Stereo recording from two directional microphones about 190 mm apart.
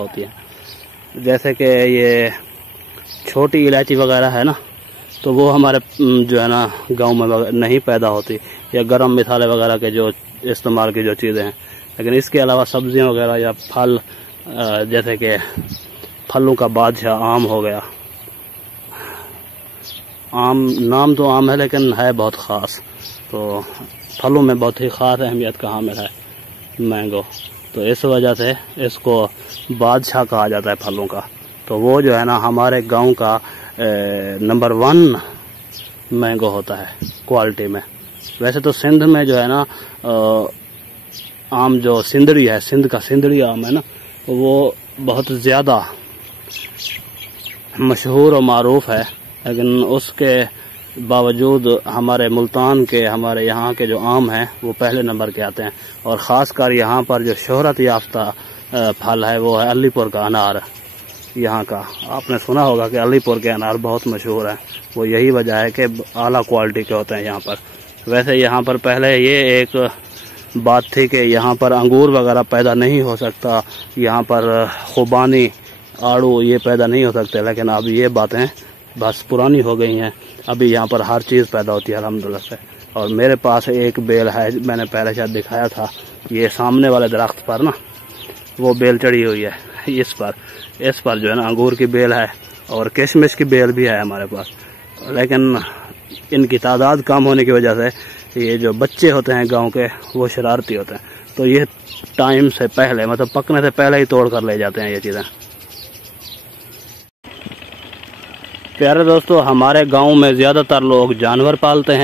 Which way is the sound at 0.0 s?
25° right (ahead or behind).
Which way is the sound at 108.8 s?
15° right (ahead or behind).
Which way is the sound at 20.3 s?
15° right (ahead or behind).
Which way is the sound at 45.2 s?
25° right (ahead or behind).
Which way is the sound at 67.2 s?
10° right (ahead or behind).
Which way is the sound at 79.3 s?
30° right (ahead or behind).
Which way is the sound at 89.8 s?
5° right (ahead or behind).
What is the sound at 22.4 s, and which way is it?
Speech, 20° right (ahead or behind).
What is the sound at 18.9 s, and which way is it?
Dog, 10° right (ahead or behind).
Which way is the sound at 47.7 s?
15° right (ahead or behind).